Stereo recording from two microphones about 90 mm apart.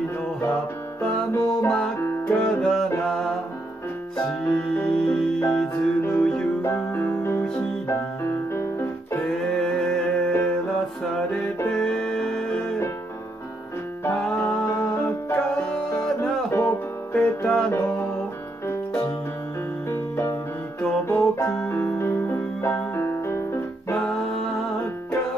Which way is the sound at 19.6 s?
30° left (ahead or behind).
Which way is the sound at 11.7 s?
5° left (ahead or behind).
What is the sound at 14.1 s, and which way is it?
Music, 10° left (ahead or behind).